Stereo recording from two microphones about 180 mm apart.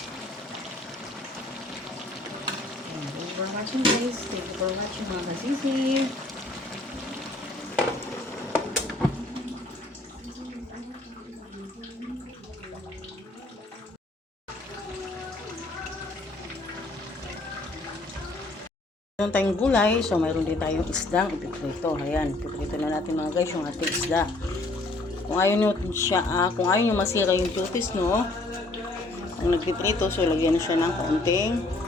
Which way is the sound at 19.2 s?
5° left (ahead or behind).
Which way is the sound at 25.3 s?
15° left (ahead or behind).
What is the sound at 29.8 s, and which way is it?
A woman's voice, 15° left (ahead or behind).